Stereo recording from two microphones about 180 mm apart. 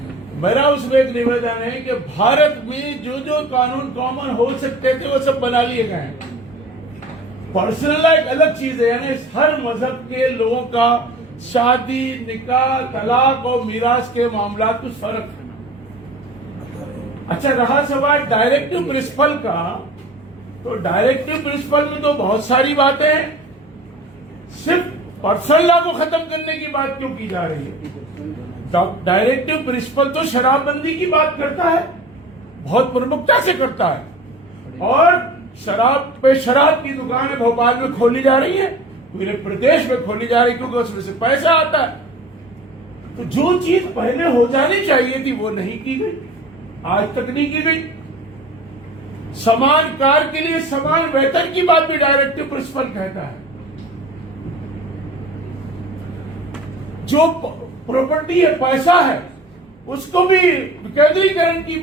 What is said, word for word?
मेरा उसमें एक निवेदन है कि भारत में जो जो कानून कॉमन हो सकते थे वो सब बना लिए गए हैं। पर्सनल एक अलग चीज है, यानी हर मजहब के लोगों का शादी, निकाह, तलाक और मीरास के मामला कुछ फर्क है। अच्छा, रहा सवाल डायरेक्टिव प्रिंसिपल का, तो डायरेक्टिव प्रिंसिपल में तो बहुत सारी बातें हैं, सिर्फ पर्सनल लॉ को खत्म करने की बात क्यों की जा रही है? डायरेक्टिव प्रिंसिपल तो शराबबंदी की बात करता है, बहुत प्रमुखता से करता है, और शराब पे शराब की दुकानें भोपाल में खोली जा रही है, पूरे प्रदेश में खोली जा रही है, क्योंकि उसमें से पैसा आता है। तो जो चीज पहले हो जानी चाहिए थी वो नहीं की गई, आज तक नहीं की गई। समान कार्य के लिए समान वेतन की बात भी डायरेक्टिव प्रिंसिपल कहता है। जो प्रॉपर्टी है, पैसा है, उसको भी विकेंद्रीकरण की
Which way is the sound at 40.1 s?
30° left (ahead or behind).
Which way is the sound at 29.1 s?
30° left (ahead or behind).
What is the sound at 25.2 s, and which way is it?
A man's voice, 35° left (ahead or behind).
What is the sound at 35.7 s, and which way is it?
A man's voice, 30° left (ahead or behind).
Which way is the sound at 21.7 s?
30° left (ahead or behind).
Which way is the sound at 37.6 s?
30° left (ahead or behind).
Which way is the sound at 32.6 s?
35° left (ahead or behind).